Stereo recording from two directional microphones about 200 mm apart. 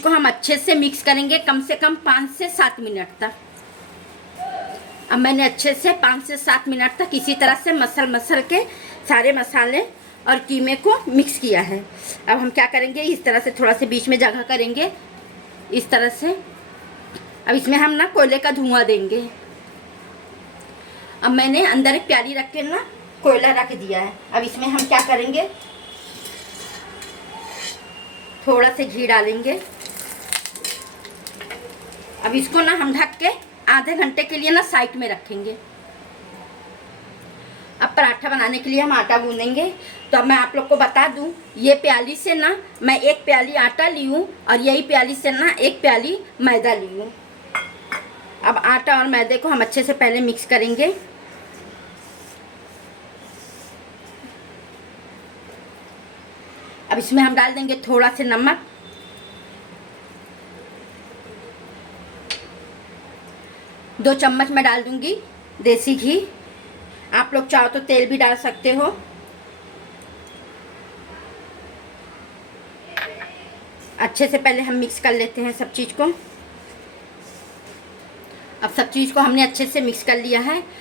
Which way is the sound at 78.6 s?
50° left (ahead or behind).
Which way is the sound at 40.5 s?
50° left (ahead or behind).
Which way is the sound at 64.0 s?
50° left (ahead or behind).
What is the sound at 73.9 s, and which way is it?
A woman's voice, 45° left (ahead or behind).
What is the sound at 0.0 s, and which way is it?
A woman's voice, 50° left (ahead or behind).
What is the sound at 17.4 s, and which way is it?
A woman's voice, 50° left (ahead or behind).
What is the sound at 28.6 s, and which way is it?
A woman's voice, 45° left (ahead or behind).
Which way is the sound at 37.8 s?
50° left (ahead or behind).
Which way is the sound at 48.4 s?
45° left (ahead or behind).